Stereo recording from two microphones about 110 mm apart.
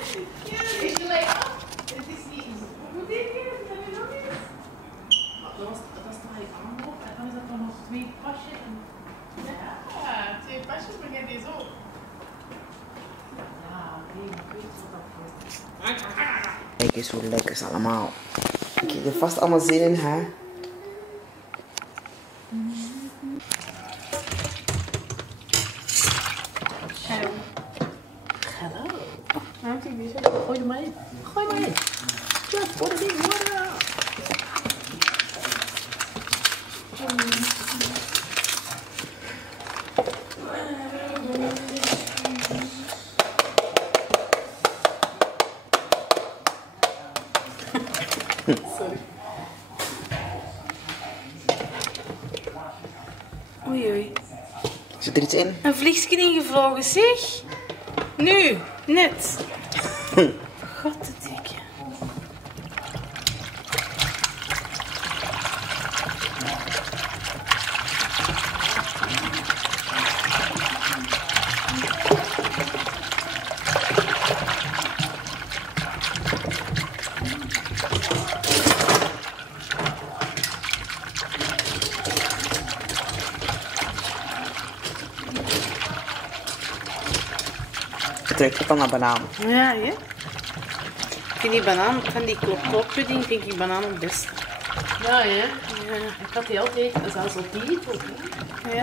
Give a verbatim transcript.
ايش اللي das da i Armut, dann ist da noch zwei Fascheten. Ja, zwei Fascheten gehen die so. Ja, die kijk eens hoe lekker is allemaal. Ik heb er vast allemaal zin in, hè? Hallo. Hallo. Nou, kijk, die zit. Gooi er maar in. Gooi maar in. Ja, voor de ding, hoor. Sorry. Oei oei. Zit er iets in? Een vliegje ingevlogen, zeg. Nu, net. Godverdikke. Trek je van een banaan. Ja, ja. Ik vind die banaan, van die klok-klok-pudding, vind ik die banaan het beste. Ja, ja. Ja. Ik had die altijd, zelfs op die.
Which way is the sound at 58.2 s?
15° left (ahead or behind).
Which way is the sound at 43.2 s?
Centre (ahead or behind).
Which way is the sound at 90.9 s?
5° left (ahead or behind).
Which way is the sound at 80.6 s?
Centre (ahead or behind).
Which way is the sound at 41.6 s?
Centre (ahead or behind).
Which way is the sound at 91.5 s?
10° left (ahead or behind).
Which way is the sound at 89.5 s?
25° left (ahead or behind).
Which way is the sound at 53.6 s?
20° left (ahead or behind).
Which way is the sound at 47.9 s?
Centre (ahead or behind).